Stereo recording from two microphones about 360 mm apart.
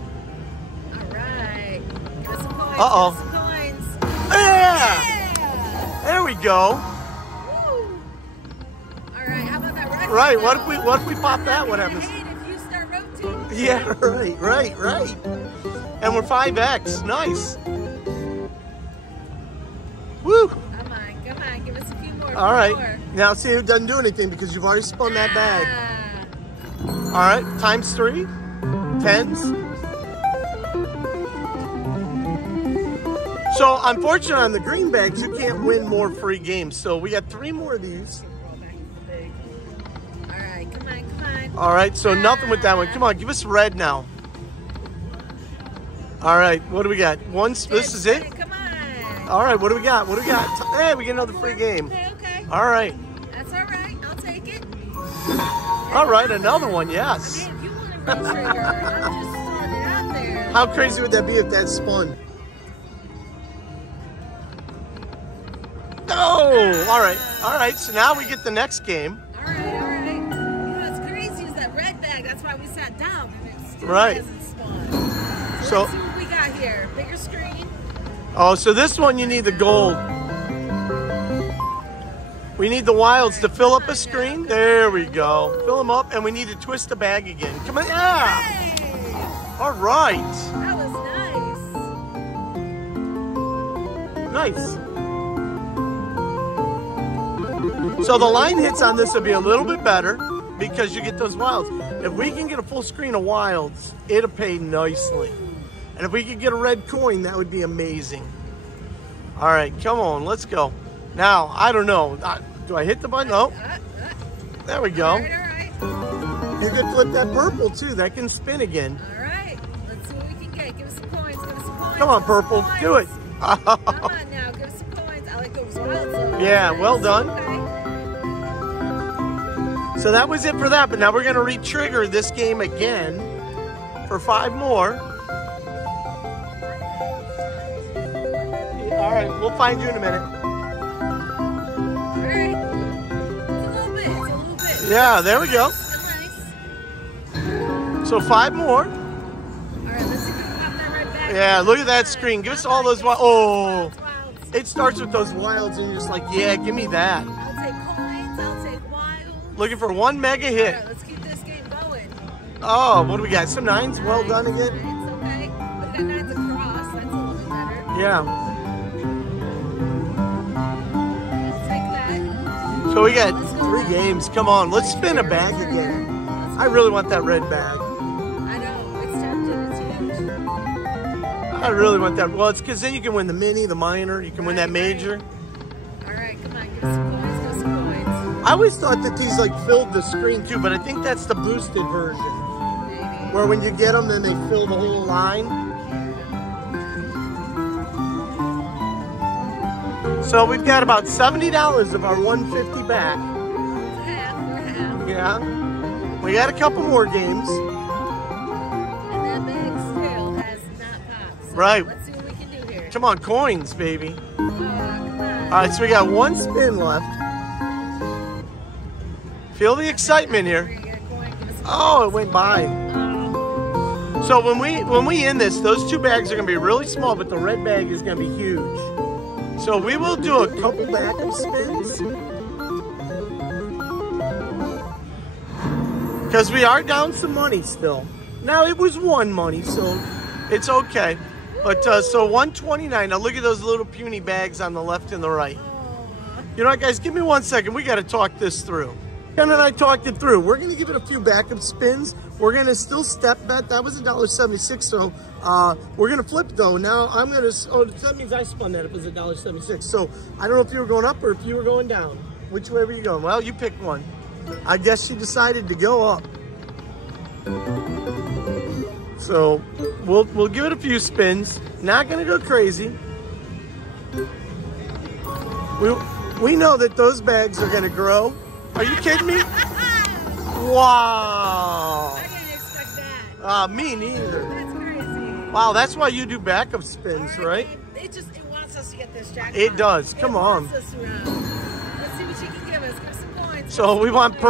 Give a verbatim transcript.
All right. Give us some coins. Uh-oh. Some coins. Yeah. yeah! There we go. Woo. All right, how about that right? Right, what if we what if we pop that? What happens? If you start rotating. Yeah, right, right, right. And we're five X. Nice. Woo. Come on, come on, give us a few more. All right. More. Now see, it doesn't do anything because you've already spun that bag. Ah. All right, times three. Tens. So, unfortunately, on the green bags, you can't win more free games. So, we got three more of these. All right, come on, come on. All right, so nothing with that one. Come on, give us red now. All right, what do we got? One, this is it? Come on. All right, what do we got? What do we got? Hey, we get another free game. Okay, okay. All right. That's all right. I'll take it. All right, another one, yes. Man, if you want a real trigger, I'm just throwing it out there. How crazy would that be if that spun? Oh, all right, all right. So now we get the next game. All right, all right. You know what's crazy is that red bag. That's why we sat down. It still right. hasn't spun. So, so let's see what we got here. Bigger screen. Oh, so this one you need the gold. We need the wilds to fill up a screen. There we go. Fill them up, and we need to twist the bag again. Come on, yeah. Hey. All right. That was nice. Nice. So the line hits on this will be a little bit better because you get those wilds. If we can get a full screen of wilds, it'll pay nicely. And if we could get a red coin, that would be amazing. All right, come on, let's go. Now, I don't know. Do I hit the button? Oh, there we go. All right, all right. You could flip that purple too. That can spin again. All right, let's see what we can get. Give us some coins, give us some coins. Come on, purple, do it. Come on now, give us some coins. I like those wilds. Yeah, well done. Okay. So that was it for that, but now we're going to re-trigger this game again for five more. All right, we'll find you in a minute. All right. It's a little bit, it's a little bit. Yeah, there we go. Nice. So five more. All right, let's see if we can pop that right back. Yeah, look at that screen. Give us all those wilds. Oh, it starts with those wilds, and you're just like, yeah, give me that. I'll take coins, I'll take wilds. Looking for one mega hit. Right, let's keep this game going. Oh, what do we got? Some nines? Nines, well done again. Nines, okay. But that nine's across. That's a little bit better. Yeah. Let's take that. So we got three games. Come on, let's spin a bag again. I really want that red bag. I know. It's tempting. It's huge. I really want that. Well, it's because then you can win the mini, the minor. You can right, win that major. Right. All right, come on. Give us some coins. Give us some coins. I always thought that these like filled the screen too, but I think that's the boosted version. Maybe. Where when you get them, then they fill the whole line. So we've got about seventy dollars of our one hundred fifty back. Half, we're half. Yeah. We got a couple more games. And that bag still has not popped. So right. Let's see what we can do here. Come on, coins, baby. Oh, come on. All right, so we got one spin left. Feel the excitement here. Oh, it went by. So when we when we end this, those two bags are going to be really small, but the red bag is going to be huge. So we will do a couple back of spins. Because we are down some money still. Now it was one money, so it's okay. But uh, so one twenty-nine. Now look at those little puny bags on the left and the right. You know what, guys? Give me one second. We got to talk this through. Ken and I talked it through. We're going to give it a few backup spins. We're going to still step bet. That was a dollar seventy-six, so uh, we're going to flip, though. Now, I'm going to... Oh, that means I spun that if it was a dollar seventy-six. So, I don't know if you were going up or if you were going down. Which way were you going? Well, you picked one. I guess she decided to go up. So, we'll, we'll give it a few spins. Not going to go crazy. We, we know that those bags are going to grow. Are you kidding me? Wow. I didn't expect that. Uh, me neither. That's crazy. Wow, that's why you do backup spins, right? right? It, it just it wants us to get this jackpot. It does. Come it on. Wants us around. Let's see what you can give us. Give us some coins. So we want...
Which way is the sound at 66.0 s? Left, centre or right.
Centre.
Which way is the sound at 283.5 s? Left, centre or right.
Centre.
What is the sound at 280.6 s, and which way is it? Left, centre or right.
Telephone bell ringing, centre.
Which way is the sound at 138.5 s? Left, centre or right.
Centre.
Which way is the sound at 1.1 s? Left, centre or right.
Right.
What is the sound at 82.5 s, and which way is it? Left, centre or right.
Speech, centre.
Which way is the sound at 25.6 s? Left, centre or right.
Right.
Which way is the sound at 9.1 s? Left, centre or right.
Right.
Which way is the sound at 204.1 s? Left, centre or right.
Right.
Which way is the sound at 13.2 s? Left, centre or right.
Centre.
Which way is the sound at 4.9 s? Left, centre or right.
Right.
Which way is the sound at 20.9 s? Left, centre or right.
Right.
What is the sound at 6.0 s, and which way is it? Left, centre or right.
Music, centre.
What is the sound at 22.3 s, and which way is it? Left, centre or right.
Speech, centre.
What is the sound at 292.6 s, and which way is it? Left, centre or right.
Vehicle, right.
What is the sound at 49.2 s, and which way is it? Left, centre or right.
Speech, centre.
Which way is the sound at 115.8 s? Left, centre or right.
Centre.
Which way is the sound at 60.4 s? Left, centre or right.
Centre.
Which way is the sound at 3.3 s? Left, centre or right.
Right.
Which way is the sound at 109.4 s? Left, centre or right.
Centre.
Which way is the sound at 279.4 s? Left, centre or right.
Right.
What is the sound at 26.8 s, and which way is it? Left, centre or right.
Speech, centre.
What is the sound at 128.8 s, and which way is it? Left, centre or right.
Speech, centre.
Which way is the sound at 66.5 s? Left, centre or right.
Right.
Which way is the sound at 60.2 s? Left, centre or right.
Right.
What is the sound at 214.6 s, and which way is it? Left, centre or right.
Music, right.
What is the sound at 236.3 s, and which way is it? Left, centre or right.
Speech, centre.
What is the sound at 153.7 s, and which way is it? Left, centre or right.
Speech, right.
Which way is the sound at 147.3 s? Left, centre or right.
Centre.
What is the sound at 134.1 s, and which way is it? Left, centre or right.
Speech, centre.